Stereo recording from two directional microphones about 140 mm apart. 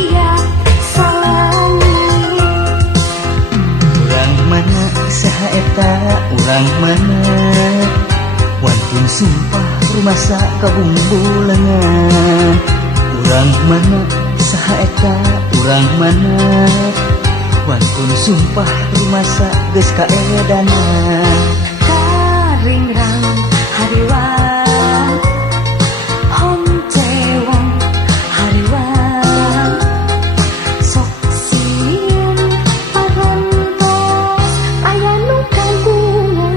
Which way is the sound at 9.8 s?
25° right (ahead or behind).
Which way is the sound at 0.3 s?
25° right (ahead or behind).